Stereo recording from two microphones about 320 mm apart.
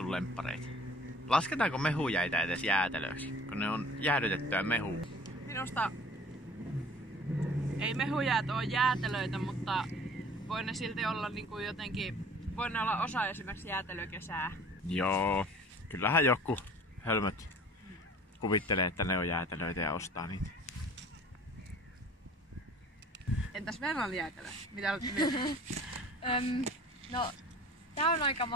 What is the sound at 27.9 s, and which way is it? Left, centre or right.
Speech, centre.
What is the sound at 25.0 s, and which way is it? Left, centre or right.
Speech, centre.